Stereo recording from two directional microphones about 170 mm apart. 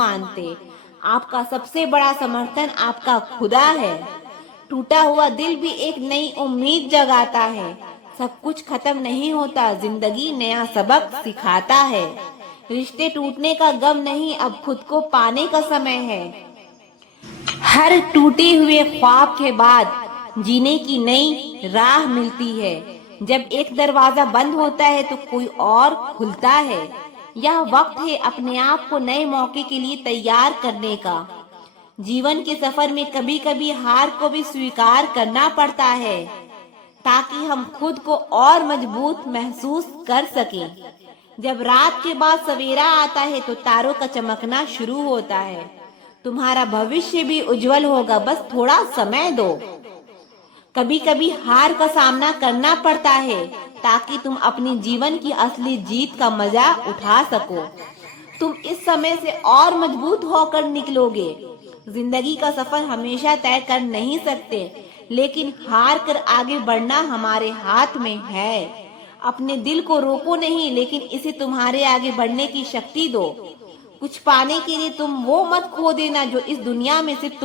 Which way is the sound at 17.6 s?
40° left (ahead or behind).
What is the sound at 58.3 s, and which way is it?
A woman's voice, 25° left (ahead or behind).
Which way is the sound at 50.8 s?
30° left (ahead or behind).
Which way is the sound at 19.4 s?
40° left (ahead or behind).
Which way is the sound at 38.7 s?
25° left (ahead or behind).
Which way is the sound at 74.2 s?
25° left (ahead or behind).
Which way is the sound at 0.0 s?
35° left (ahead or behind).